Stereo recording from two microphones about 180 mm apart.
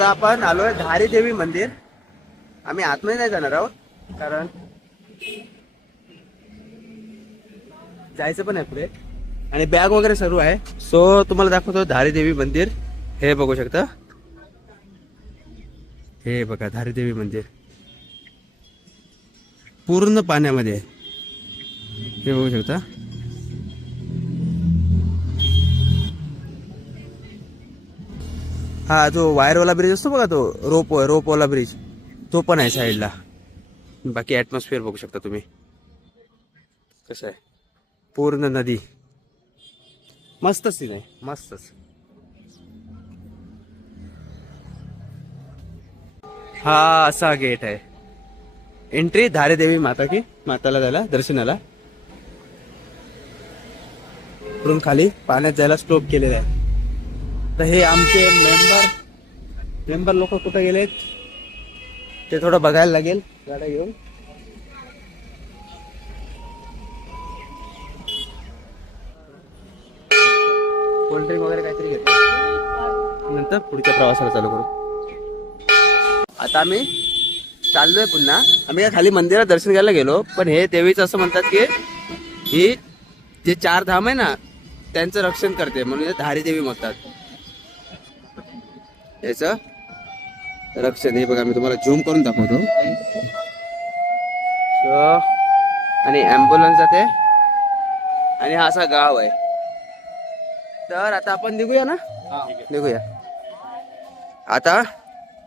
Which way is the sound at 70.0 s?
55° right (ahead or behind).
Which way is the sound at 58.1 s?
45° left (ahead or behind).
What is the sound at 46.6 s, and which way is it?
Mantra, 10° left (ahead or behind).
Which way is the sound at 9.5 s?
40° left (ahead or behind).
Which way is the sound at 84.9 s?
Centre (ahead or behind).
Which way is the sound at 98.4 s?
5° left (ahead or behind).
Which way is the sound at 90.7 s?
Centre (ahead or behind).